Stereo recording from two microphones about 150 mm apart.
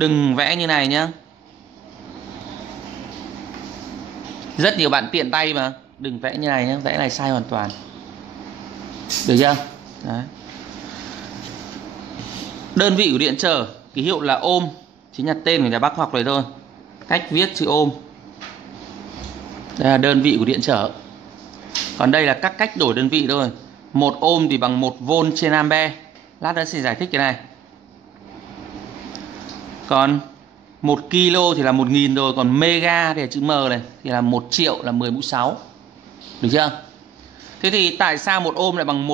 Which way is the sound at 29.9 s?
10° right (ahead or behind).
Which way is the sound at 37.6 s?
15° right (ahead or behind).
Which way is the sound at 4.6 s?
5° left (ahead or behind).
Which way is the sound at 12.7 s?
10° right (ahead or behind).